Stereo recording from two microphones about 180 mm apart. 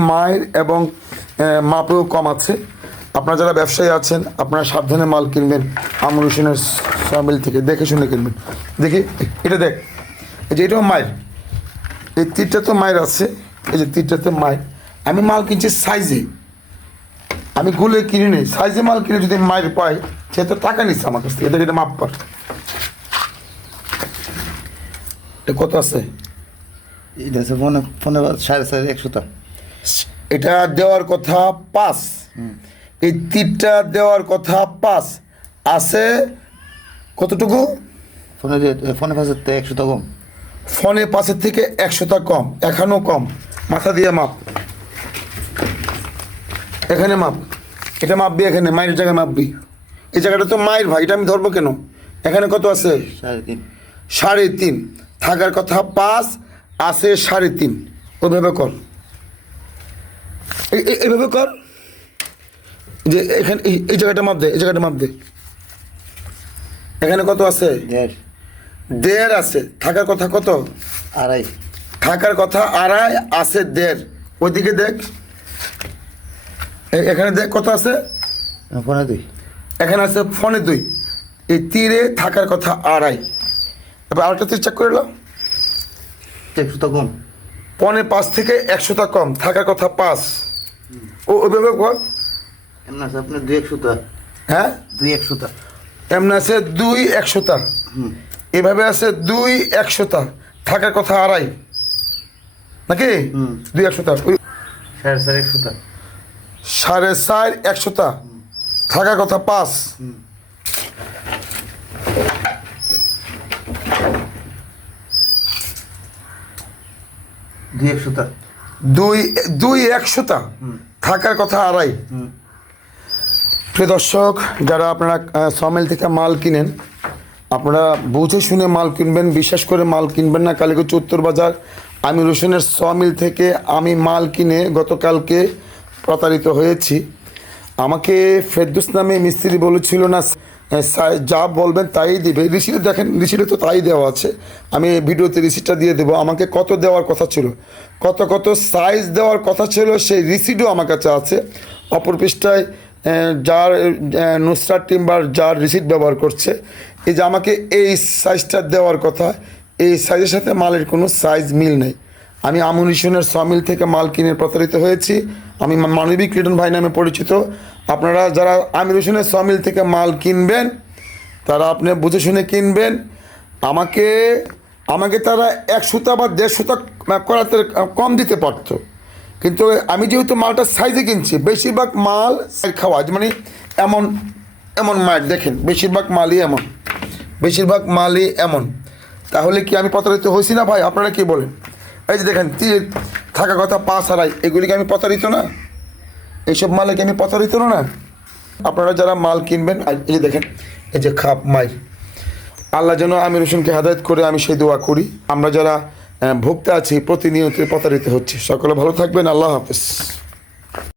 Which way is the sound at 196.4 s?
20° right (ahead or behind).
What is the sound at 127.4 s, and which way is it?
Speech, 15° right (ahead or behind).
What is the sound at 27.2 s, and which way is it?
Speech, 40° right (ahead or behind).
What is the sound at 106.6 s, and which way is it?
Speech, 5° left (ahead or behind).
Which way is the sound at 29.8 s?
5° right (ahead or behind).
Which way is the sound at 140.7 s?
10° right (ahead or behind).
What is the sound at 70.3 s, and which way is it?
A man's voice, centre (ahead or behind).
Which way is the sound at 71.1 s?
50° right (ahead or behind).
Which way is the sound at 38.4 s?
30° right (ahead or behind).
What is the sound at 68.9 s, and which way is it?
A man's voice, centre (ahead or behind).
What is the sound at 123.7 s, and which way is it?
Speech, 5° right (ahead or behind).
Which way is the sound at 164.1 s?
10° right (ahead or behind).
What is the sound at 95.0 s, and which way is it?
Speech, 15° right (ahead or behind).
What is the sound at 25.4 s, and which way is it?
Speech, 5° right (ahead or behind).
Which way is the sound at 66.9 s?
Centre (ahead or behind).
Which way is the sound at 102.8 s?
Centre (ahead or behind).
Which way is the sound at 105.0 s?
15° right (ahead or behind).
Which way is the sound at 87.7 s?
Centre (ahead or behind).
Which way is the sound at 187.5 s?
Centre (ahead or behind).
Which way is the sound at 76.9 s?
5° right (ahead or behind).